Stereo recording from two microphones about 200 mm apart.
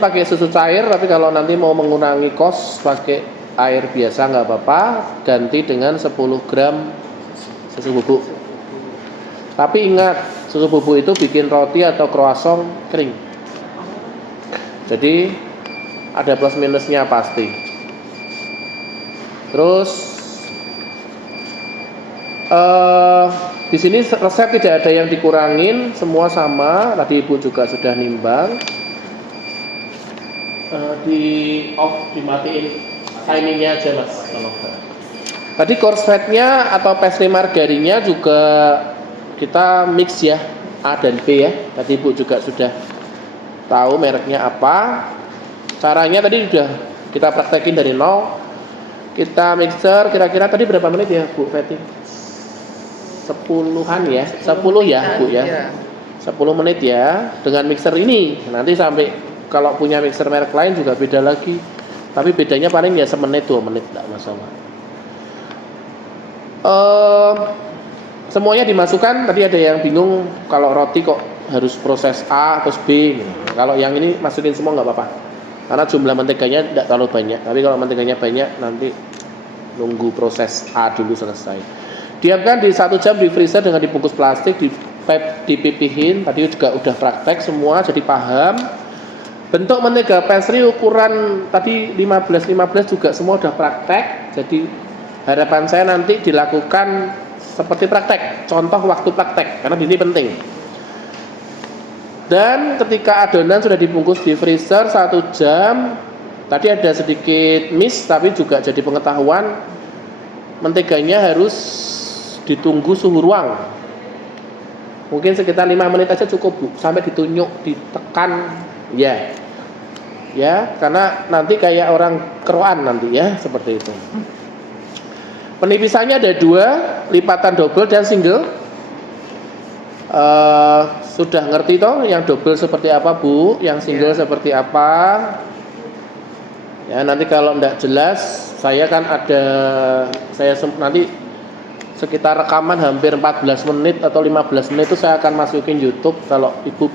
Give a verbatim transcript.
pakai susu cair, tapi kalau nanti mau mengurangi kos pakai air biasa nggak apa-apa, ganti dengan sepuluh gram susu bubuk. Tapi ingat, susu bubuk itu bikin roti atau croissant kering. Jadi ada plus minusnya pasti. Terus uh, di sini resep tidak ada yang dikurangin, semua sama. Tadi ibu juga sudah nimbang. Uh, di off, dimatiin timingnya aja mas. Tadi course fat-nya atau pastry margarinnya juga kita mix ya, A dan B ya. Tadi ibu juga sudah tahu mereknya apa. Caranya tadi sudah kita praktekin dari nol. Kita mixer kira-kira tadi berapa menit ya Bu Fetty? Sepuluhan ya, sepuluh ya Bu ya. Sepuluh menit ya dengan mixer ini. Nanti sampai kalau punya mixer merek lain juga beda lagi. Tapi bedanya paling ya semenit dua menit, tidak masalah. Uh, semuanya dimasukkan. Tadi ada yang bingung kalau roti kok harus proses A terus B. Kalau yang ini masukin semua nggak apa-apa. Karena jumlah menteganya tidak terlalu banyak. Tapi kalau menteganya banyak nanti nunggu proses A dulu selesai. Diamkan di satu jam di freezer dengan dibungkus plastik, dipipihin. Tadi juga udah praktek semua jadi paham. Bentuk mentega pastry ukuran tadi lima belas lima belas juga semua udah praktek. Jadi harapan saya nanti dilakukan seperti praktek, contoh waktu praktek karena ini penting. Dan ketika adonan sudah dibungkus di freezer satu jam, tadi ada sedikit miss tapi juga jadi pengetahuan, menteganya harus ditunggu suhu ruang. Mungkin sekitar lima menit aja cukup Bu, sampai ditunyuk, ditekan ya. Ya, karena nanti kayak orang keroan nanti ya, seperti itu. Penipisannya ada dua, lipatan double dan single. Uh, sudah ngerti toh yang double seperti apa Bu, yang single yeah. seperti apa? Ya, nanti kalau enggak jelas, saya kan ada saya nanti sekitar rekaman hampir empat belas menit atau lima belas menit itu saya akan masukin YouTube kalau Ibu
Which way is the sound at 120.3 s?
20° right (ahead or behind).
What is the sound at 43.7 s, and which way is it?
Speech, 20° right (ahead or behind).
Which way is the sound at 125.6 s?
15° right (ahead or behind).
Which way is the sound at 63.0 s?
20° right (ahead or behind).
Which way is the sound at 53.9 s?
20° right (ahead or behind).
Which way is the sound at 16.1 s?
15° right (ahead or behind).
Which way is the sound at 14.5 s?
15° right (ahead or behind).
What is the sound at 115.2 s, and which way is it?
Speech, 15° right (ahead or behind).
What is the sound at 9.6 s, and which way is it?
Speech, 20° right (ahead or behind).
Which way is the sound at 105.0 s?
20° right (ahead or behind).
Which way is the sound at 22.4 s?
15° right (ahead or behind).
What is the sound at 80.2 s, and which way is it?
Speech, 20° right (ahead or behind).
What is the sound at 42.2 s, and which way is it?
Speech, 15° right (ahead or behind).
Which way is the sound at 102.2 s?
15° right (ahead or behind).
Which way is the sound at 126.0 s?
20° right (ahead or behind).